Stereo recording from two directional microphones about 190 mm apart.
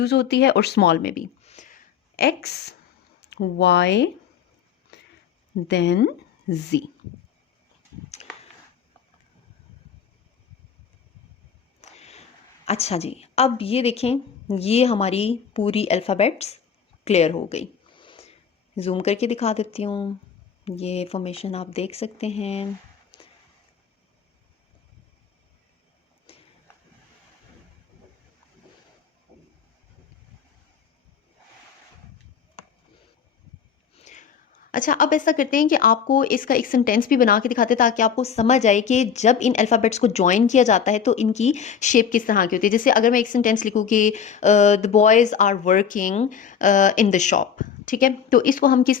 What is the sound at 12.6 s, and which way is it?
A woman's voice, 35° left (ahead or behind).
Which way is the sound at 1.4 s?
35° left (ahead or behind).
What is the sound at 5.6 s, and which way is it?
A woman's voice, 65° left (ahead or behind).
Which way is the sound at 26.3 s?
30° left (ahead or behind).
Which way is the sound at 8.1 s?
35° left (ahead or behind).